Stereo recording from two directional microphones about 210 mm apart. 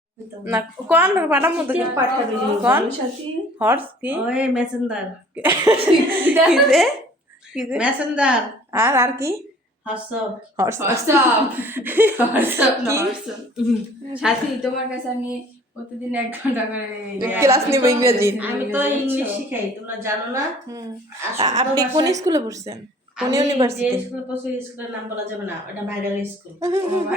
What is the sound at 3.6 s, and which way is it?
A woman's voice, 10° right (ahead or behind).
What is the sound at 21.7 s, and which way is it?
A woman's voice, 20° right (ahead or behind).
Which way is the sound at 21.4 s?
30° right (ahead or behind).